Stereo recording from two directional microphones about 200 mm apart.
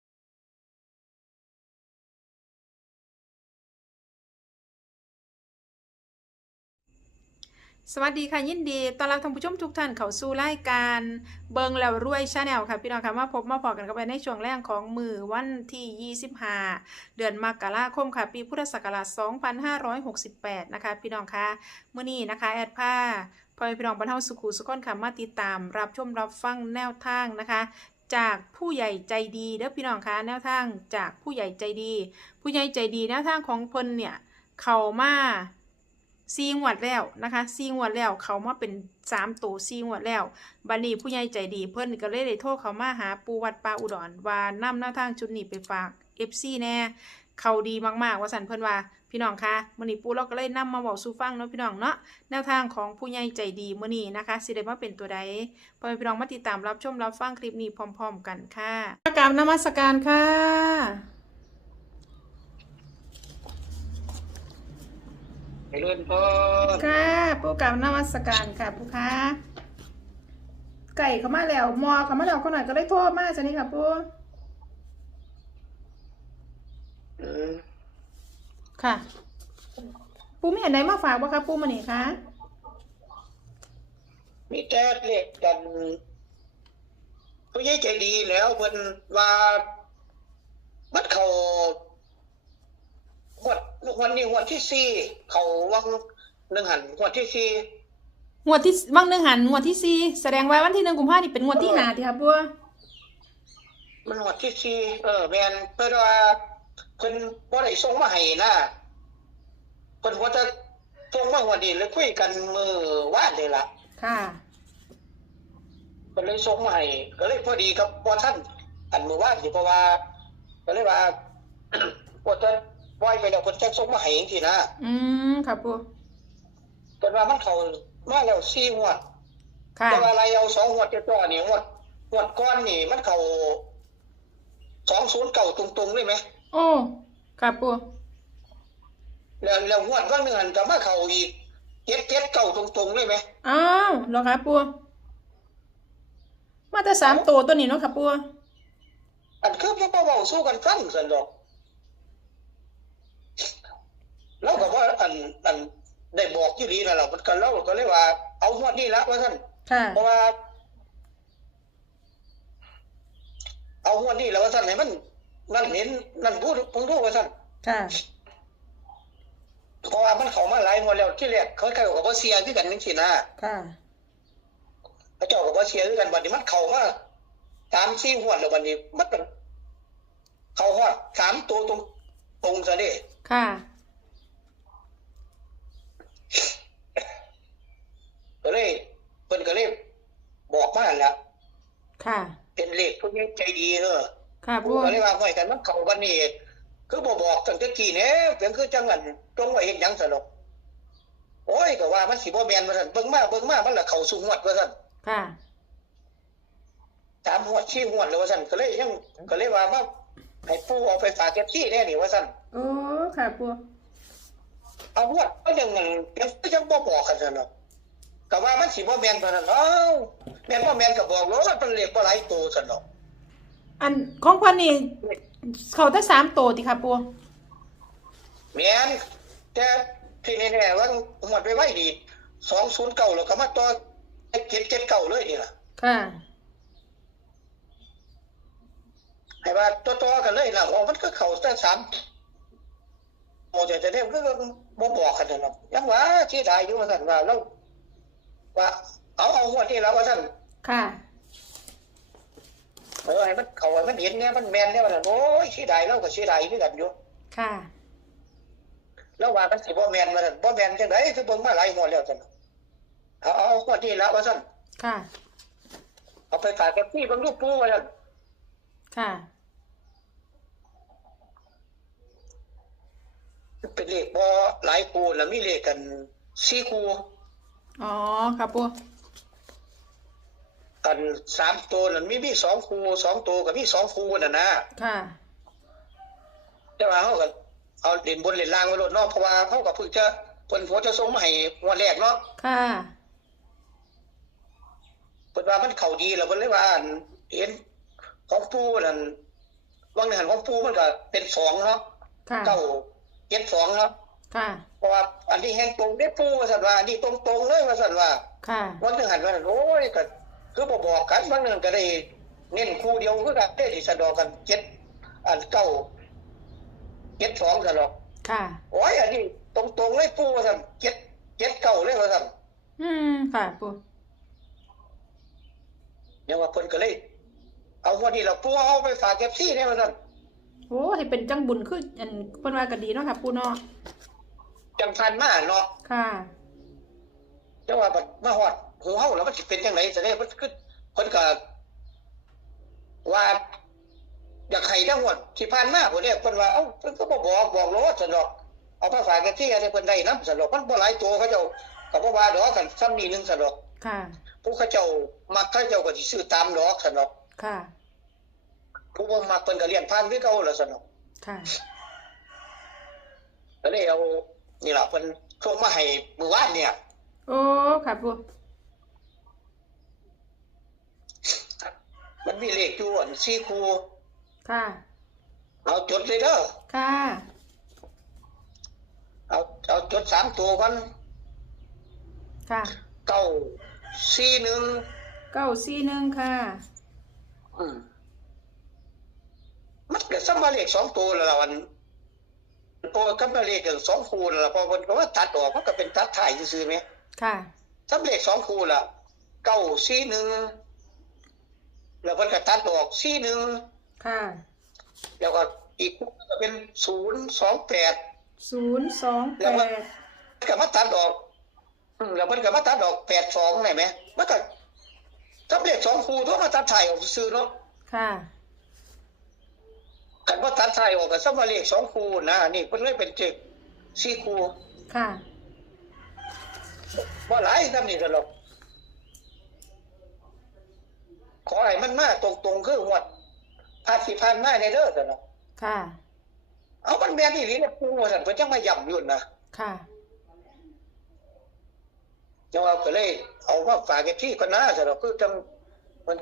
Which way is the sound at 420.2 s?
50° right (ahead or behind).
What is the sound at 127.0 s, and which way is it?
A man's voice, 55° right (ahead or behind).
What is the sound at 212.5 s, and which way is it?
Speech, 15° right (ahead or behind).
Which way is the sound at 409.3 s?
55° right (ahead or behind).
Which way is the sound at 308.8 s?
50° right (ahead or behind).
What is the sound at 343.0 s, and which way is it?
Speech, 55° right (ahead or behind).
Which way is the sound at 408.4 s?
10° right (ahead or behind).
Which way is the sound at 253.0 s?
55° right (ahead or behind).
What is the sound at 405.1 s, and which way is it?
Speech, 55° right (ahead or behind).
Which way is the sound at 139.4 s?
55° right (ahead or behind).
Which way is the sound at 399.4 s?
50° right (ahead or behind).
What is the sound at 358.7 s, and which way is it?
A man's voice, 55° right (ahead or behind).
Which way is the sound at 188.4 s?
50° right (ahead or behind).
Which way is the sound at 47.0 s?
Centre (ahead or behind).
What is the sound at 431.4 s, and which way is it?
A man's voice, 50° right (ahead or behind).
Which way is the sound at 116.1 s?
50° right (ahead or behind).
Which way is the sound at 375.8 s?
50° right (ahead or behind).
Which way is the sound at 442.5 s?
50° right (ahead or behind).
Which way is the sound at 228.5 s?
55° right (ahead or behind).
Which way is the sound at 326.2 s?
50° right (ahead or behind).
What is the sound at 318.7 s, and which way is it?
Speech, 50° right (ahead or behind).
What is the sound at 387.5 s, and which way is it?
Speech, 55° right (ahead or behind).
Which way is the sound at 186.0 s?
50° right (ahead or behind).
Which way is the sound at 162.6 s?
55° right (ahead or behind).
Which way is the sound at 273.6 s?
50° right (ahead or behind).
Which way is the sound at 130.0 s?
50° right (ahead or behind).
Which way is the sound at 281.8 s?
50° right (ahead or behind).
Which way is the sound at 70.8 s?
10° right (ahead or behind).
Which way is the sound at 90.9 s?
50° right (ahead or behind).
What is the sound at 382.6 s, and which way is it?
A woman's voice, 50° right (ahead or behind).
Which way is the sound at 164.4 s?
50° right (ahead or behind).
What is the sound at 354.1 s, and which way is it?
A man's voice, 50° right (ahead or behind).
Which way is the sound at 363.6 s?
50° right (ahead or behind).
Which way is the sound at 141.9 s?
55° right (ahead or behind).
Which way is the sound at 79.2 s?
20° right (ahead or behind).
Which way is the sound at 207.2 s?
50° right (ahead or behind).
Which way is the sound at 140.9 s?
50° right (ahead or behind).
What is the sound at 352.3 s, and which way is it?
Speech, 55° right (ahead or behind).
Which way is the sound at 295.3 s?
50° right (ahead or behind).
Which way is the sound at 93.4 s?
50° right (ahead or behind).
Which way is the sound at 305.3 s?
50° right (ahead or behind).